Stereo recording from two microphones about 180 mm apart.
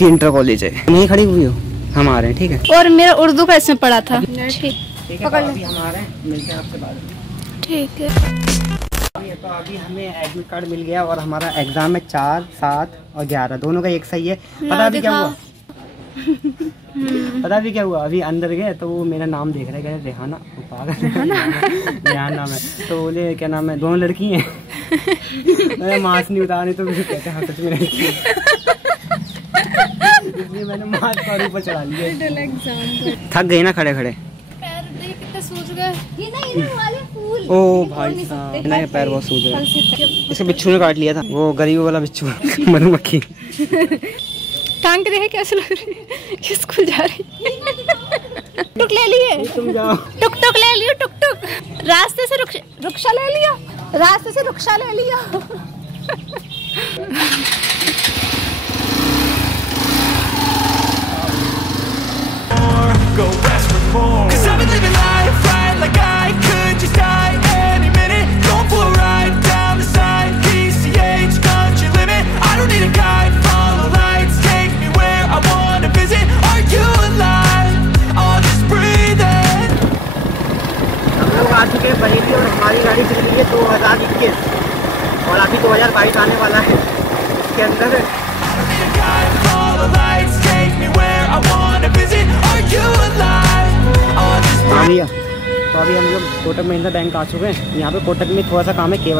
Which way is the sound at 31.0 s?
55° left (ahead or behind).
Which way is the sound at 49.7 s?
20° left (ahead or behind).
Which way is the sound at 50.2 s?
5° left (ahead or behind).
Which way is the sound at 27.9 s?
90° left.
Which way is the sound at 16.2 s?
90° left.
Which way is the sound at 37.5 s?
Centre (ahead or behind).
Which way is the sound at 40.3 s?
5° left (ahead or behind).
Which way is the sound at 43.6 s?
45° right (ahead or behind).